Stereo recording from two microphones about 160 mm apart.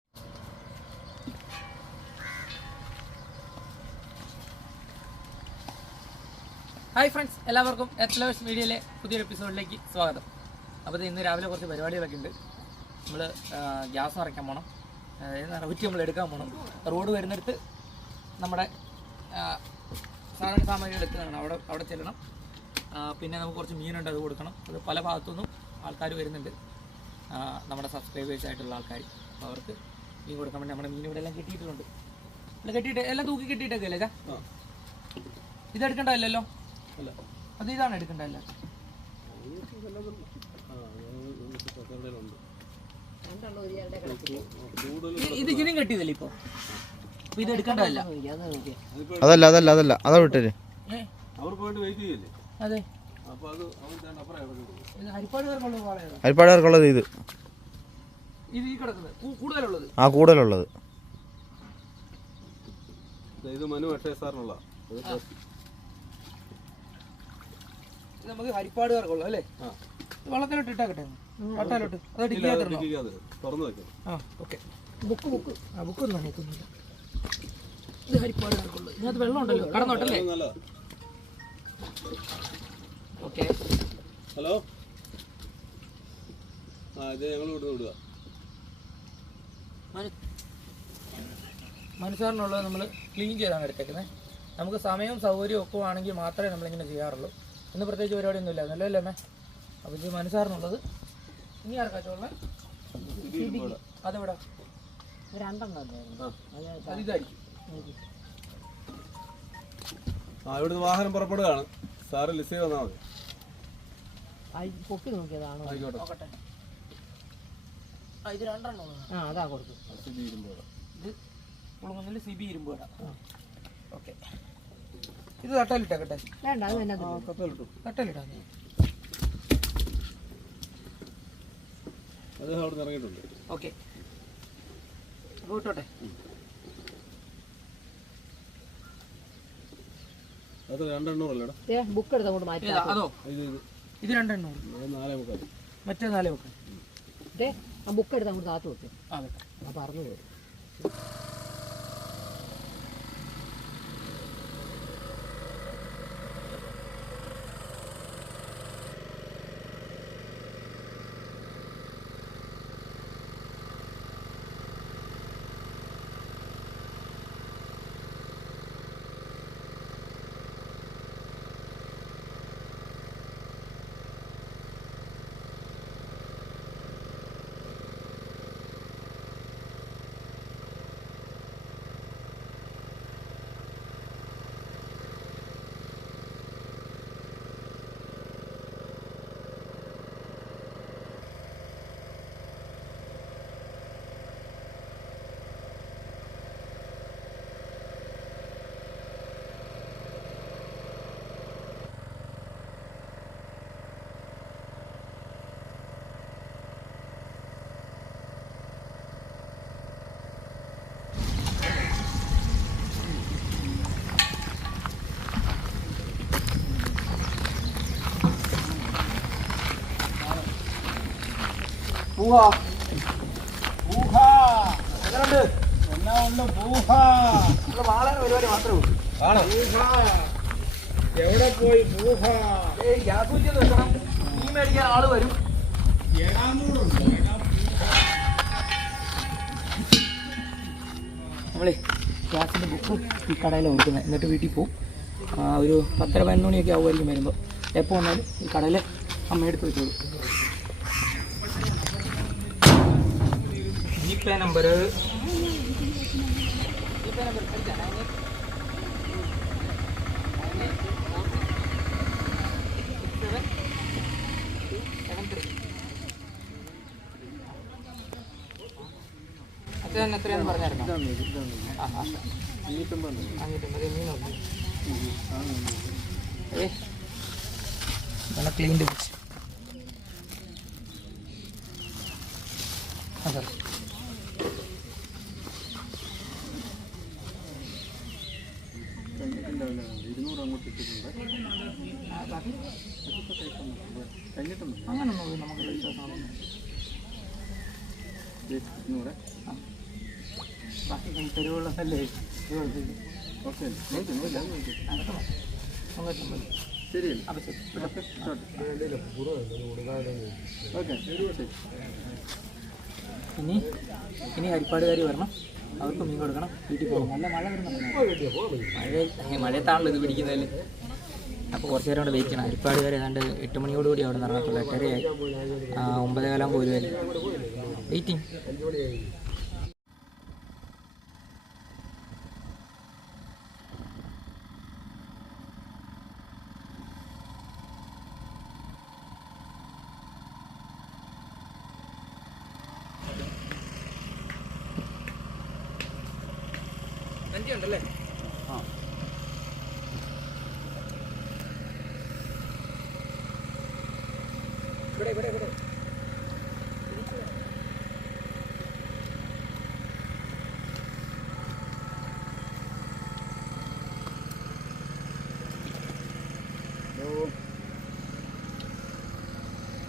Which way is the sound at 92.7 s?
5° right (ahead or behind).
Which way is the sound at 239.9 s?
Centre (ahead or behind).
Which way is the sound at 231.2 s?
70° left (ahead or behind).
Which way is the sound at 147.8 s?
45° left (ahead or behind).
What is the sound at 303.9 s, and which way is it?
Speech, centre (ahead or behind).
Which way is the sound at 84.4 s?
45° left (ahead or behind).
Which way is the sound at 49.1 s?
5° right (ahead or behind).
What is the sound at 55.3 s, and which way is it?
Speech, centre (ahead or behind).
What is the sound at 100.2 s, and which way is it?
Speech, 5° right (ahead or behind).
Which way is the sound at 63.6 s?
25° left (ahead or behind).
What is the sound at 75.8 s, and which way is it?
Speech, 10° left (ahead or behind).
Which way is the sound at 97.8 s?
10° right (ahead or behind).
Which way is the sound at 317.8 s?
80° right.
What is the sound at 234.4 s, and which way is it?
Speech, 10° right (ahead or behind).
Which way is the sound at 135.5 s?
10° left (ahead or behind).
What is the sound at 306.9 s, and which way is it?
Speech, 10° left (ahead or behind).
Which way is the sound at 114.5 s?
45° left (ahead or behind).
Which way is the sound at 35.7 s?
5° left (ahead or behind).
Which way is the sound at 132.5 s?
40° left (ahead or behind).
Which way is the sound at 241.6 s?
10° right (ahead or behind).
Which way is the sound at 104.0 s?
Centre (ahead or behind).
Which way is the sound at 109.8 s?
5° right (ahead or behind).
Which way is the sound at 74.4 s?
10° left (ahead or behind).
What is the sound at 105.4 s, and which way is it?
Speech, 25° left (ahead or behind).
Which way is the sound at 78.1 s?
10° left (ahead or behind).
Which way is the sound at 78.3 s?
5° right (ahead or behind).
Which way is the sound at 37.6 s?
Centre (ahead or behind).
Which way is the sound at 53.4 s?
10° left (ahead or behind).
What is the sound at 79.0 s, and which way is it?
Speech, 10° left (ahead or behind).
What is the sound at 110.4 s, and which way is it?
Speech, 15° left (ahead or behind).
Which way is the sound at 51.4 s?
25° left (ahead or behind).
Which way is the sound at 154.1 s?
35° left (ahead or behind).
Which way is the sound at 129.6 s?
5° left (ahead or behind).